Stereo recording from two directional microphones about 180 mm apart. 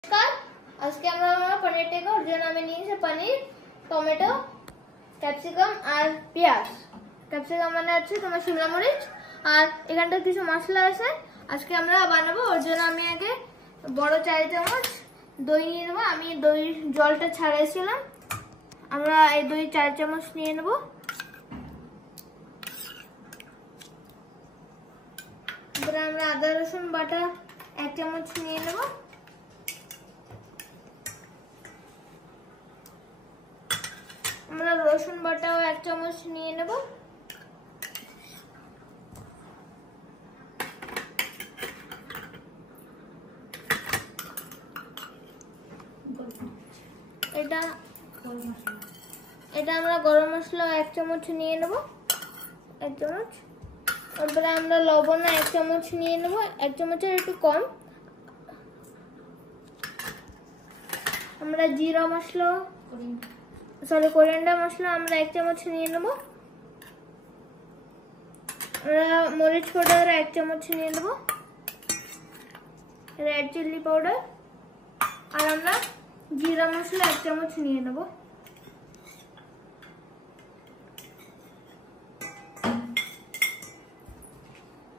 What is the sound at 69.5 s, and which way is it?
Speech, centre (ahead or behind).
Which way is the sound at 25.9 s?
20° left (ahead or behind).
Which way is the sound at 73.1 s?
5° left (ahead or behind).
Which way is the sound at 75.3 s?
Centre (ahead or behind).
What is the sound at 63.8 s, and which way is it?
A woman's voice, 20° right (ahead or behind).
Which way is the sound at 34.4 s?
10° left (ahead or behind).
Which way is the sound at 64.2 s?
5° left (ahead or behind).